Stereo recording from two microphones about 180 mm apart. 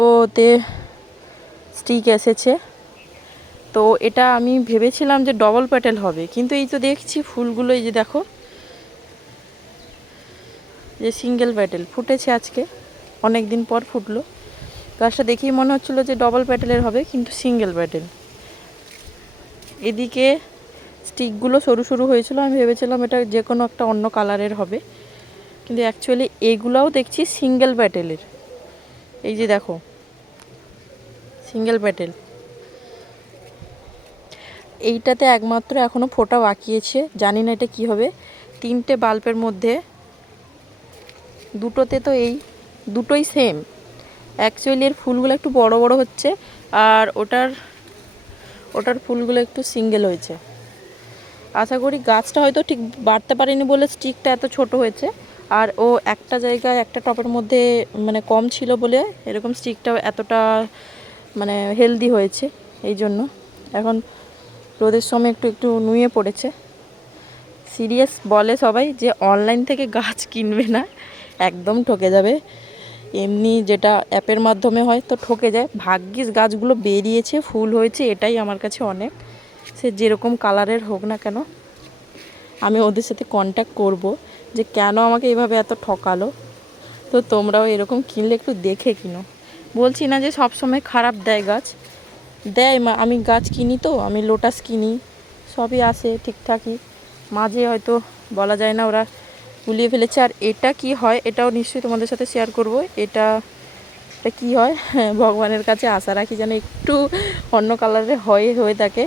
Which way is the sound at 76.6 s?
25° left (ahead or behind).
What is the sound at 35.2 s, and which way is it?
Speech, 25° left (ahead or behind).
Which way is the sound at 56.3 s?
15° left (ahead or behind).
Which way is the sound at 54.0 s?
15° left (ahead or behind).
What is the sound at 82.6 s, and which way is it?
Speech, 30° left (ahead or behind).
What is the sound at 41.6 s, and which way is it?
A woman's voice, centre (ahead or behind).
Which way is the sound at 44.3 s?
10° left (ahead or behind).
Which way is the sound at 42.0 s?
20° left (ahead or behind).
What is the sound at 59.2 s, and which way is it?
Speech, 5° left (ahead or behind).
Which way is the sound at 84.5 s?
10° left (ahead or behind).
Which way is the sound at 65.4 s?
20° left (ahead or behind).